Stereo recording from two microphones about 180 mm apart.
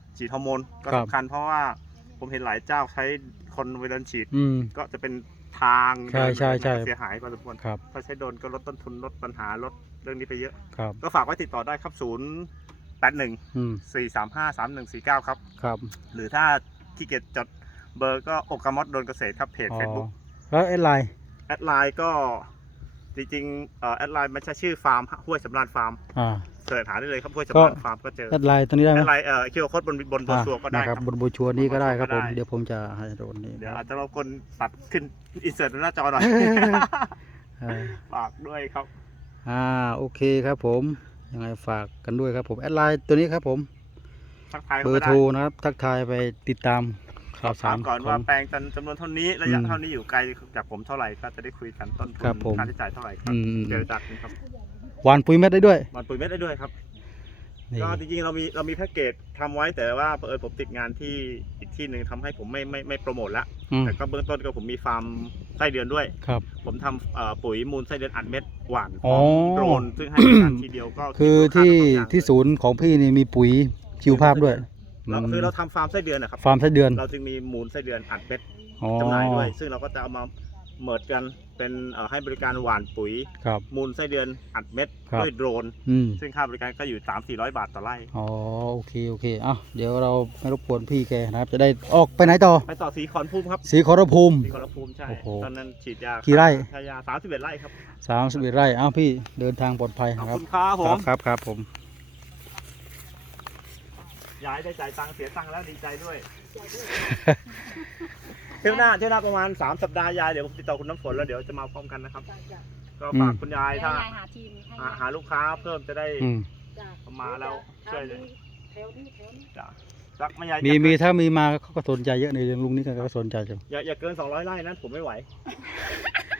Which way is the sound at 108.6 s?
70° left (ahead or behind).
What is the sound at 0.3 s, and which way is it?
Speech, 15° left (ahead or behind).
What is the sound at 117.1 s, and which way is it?
A man's voice, 5° right (ahead or behind).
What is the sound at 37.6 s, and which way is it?
Speech, 5° left (ahead or behind).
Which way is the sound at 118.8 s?
60° right (ahead or behind).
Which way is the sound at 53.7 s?
25° left (ahead or behind).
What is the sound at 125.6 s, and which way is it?
Speech, 10° right (ahead or behind).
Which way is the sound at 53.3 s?
5° left (ahead or behind).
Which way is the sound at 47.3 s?
5° left (ahead or behind).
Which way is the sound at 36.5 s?
20° left (ahead or behind).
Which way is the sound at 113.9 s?
15° right (ahead or behind).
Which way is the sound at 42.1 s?
5° left (ahead or behind).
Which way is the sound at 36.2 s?
Centre (ahead or behind).